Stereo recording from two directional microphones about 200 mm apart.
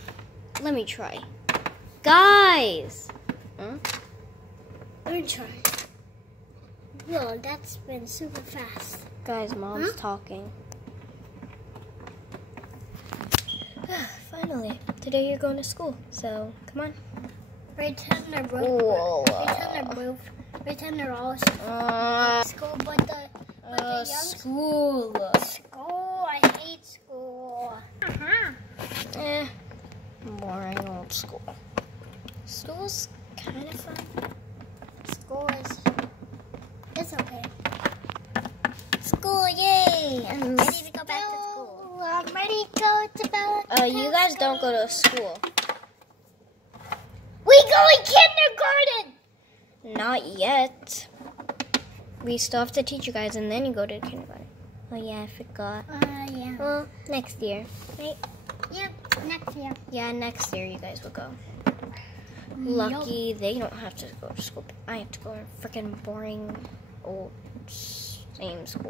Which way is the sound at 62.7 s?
5° left (ahead or behind).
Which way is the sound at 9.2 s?
10° right (ahead or behind).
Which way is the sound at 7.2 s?
15° right (ahead or behind).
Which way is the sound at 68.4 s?
5° left (ahead or behind).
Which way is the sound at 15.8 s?
10° left (ahead or behind).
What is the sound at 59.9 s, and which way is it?
A woman's voice, 10° left (ahead or behind).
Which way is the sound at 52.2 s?
Centre (ahead or behind).